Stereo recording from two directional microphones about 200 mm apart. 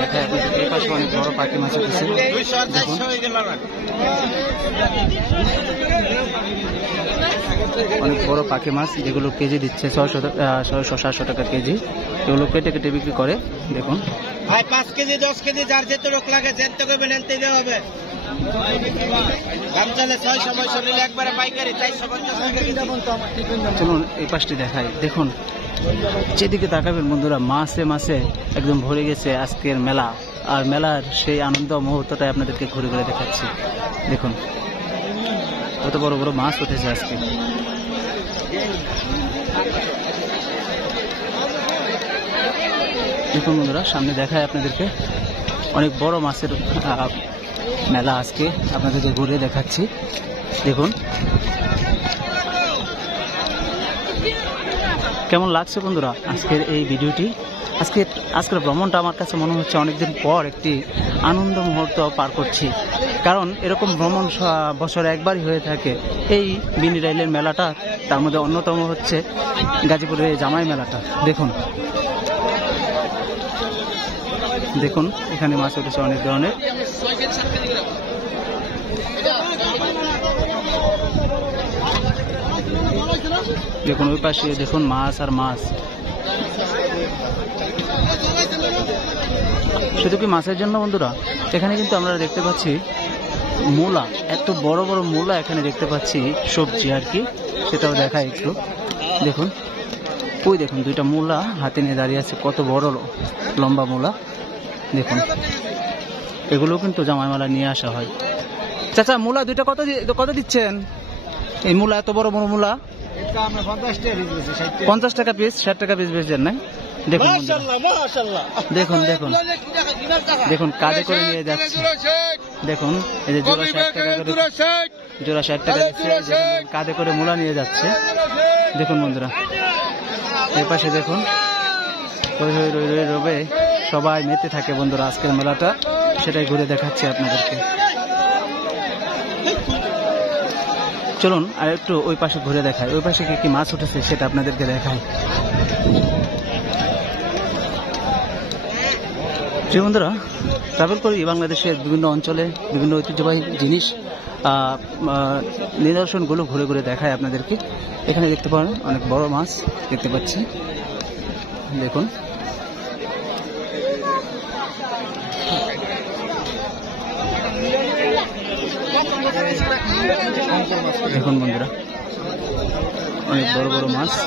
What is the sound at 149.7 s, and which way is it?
A man's voice, 10° left (ahead or behind).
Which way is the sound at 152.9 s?
15° right (ahead or behind).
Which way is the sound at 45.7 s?
Centre (ahead or behind).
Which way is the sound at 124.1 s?
10° left (ahead or behind).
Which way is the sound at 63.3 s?
Centre (ahead or behind).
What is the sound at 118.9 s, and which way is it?
A man's voice, 50° right (ahead or behind).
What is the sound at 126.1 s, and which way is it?
Speech, 55° right (ahead or behind).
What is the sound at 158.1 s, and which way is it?
Speech, 25° right (ahead or behind).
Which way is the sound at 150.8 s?
10° right (ahead or behind).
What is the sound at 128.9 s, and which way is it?
Speech, 5° right (ahead or behind).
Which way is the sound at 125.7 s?
35° right (ahead or behind).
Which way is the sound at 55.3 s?
5° left (ahead or behind).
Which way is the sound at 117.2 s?
45° right (ahead or behind).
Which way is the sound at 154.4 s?
5° left (ahead or behind).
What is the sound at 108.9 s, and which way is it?
A man's voice, 5° right (ahead or behind).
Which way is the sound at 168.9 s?
50° right (ahead or behind).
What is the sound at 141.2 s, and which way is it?
Speech, centre (ahead or behind).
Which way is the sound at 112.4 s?
15° right (ahead or behind).